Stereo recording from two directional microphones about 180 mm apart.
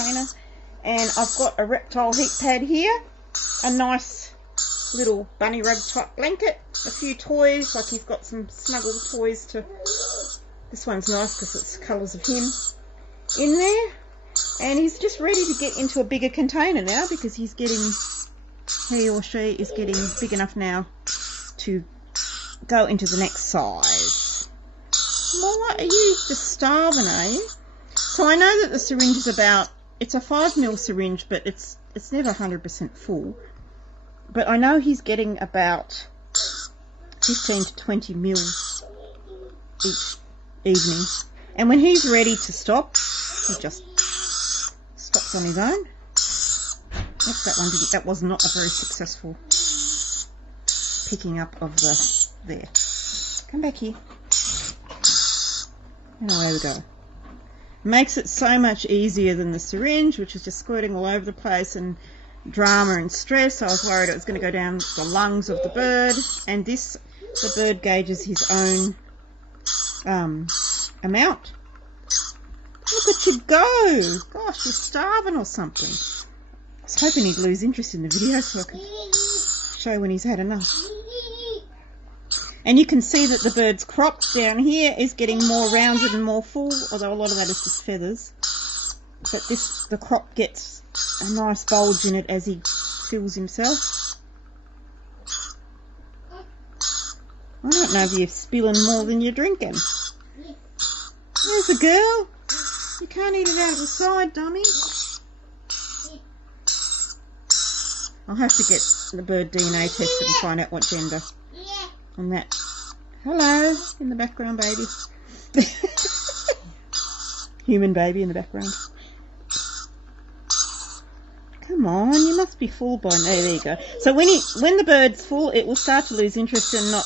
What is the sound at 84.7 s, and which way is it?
Speech, 30° right (ahead or behind).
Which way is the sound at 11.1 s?
30° left (ahead or behind).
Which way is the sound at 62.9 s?
75° right (ahead or behind).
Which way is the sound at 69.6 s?
5° right (ahead or behind).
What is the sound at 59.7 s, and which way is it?
Speech, 45° right (ahead or behind).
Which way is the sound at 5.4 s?
90° left.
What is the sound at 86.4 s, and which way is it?
Speech, 35° right (ahead or behind).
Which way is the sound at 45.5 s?
20° right (ahead or behind).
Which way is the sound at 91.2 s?
20° right (ahead or behind).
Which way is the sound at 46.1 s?
Centre (ahead or behind).